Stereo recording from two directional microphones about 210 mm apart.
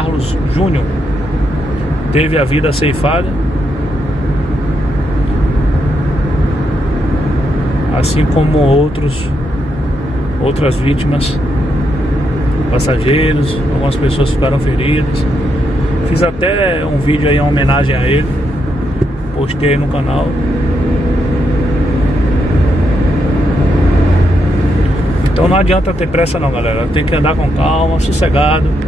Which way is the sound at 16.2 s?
25° left (ahead or behind).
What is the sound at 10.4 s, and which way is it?
Speech, 30° left (ahead or behind).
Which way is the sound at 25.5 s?
30° left (ahead or behind).